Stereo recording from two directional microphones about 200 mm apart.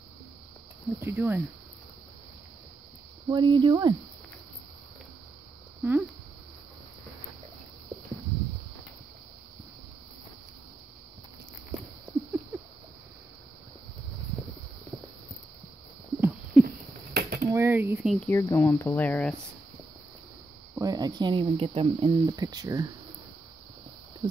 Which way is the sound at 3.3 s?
25° right (ahead or behind).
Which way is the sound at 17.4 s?
10° right (ahead or behind).